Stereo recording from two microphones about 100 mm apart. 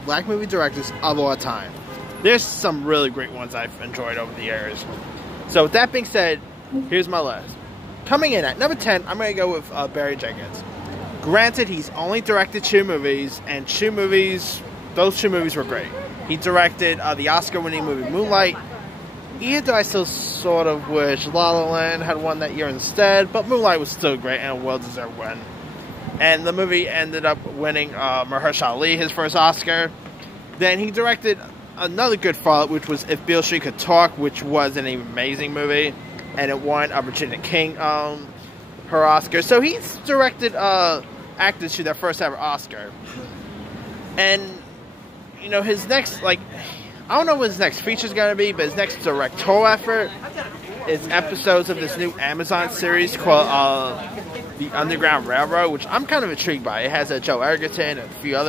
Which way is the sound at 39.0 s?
15° right (ahead or behind).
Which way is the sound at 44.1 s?
15° right (ahead or behind).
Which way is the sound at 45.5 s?
20° right (ahead or behind).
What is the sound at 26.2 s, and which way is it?
Speech, 25° right (ahead or behind).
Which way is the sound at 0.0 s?
20° right (ahead or behind).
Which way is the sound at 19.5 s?
15° right (ahead or behind).